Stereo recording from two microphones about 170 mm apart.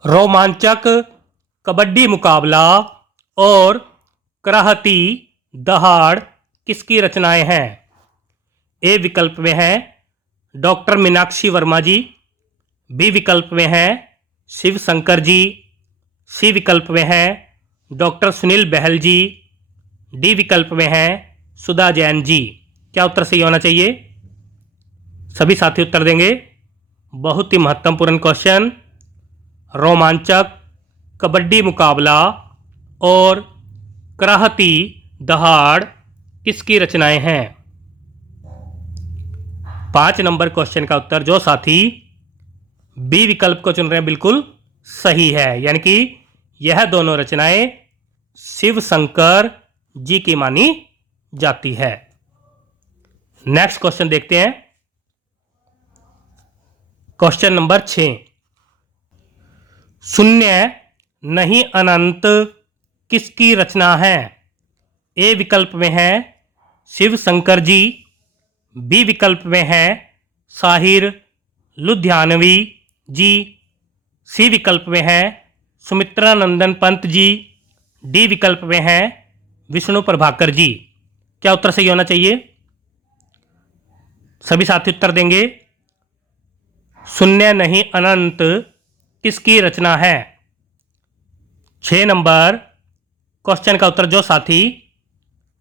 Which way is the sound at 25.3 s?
15° right (ahead or behind).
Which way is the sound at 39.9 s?
15° right (ahead or behind).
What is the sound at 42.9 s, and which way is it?
A man's voice, 15° right (ahead or behind).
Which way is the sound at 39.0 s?
10° right (ahead or behind).